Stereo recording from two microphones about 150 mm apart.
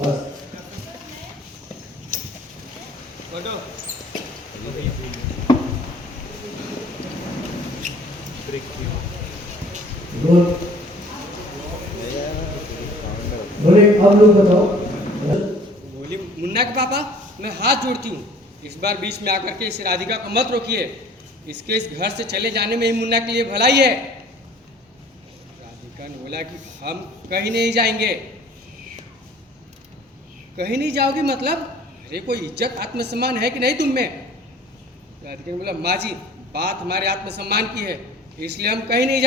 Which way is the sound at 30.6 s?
90° right.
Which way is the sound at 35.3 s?
90° right.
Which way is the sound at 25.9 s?
85° right.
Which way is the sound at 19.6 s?
90° right.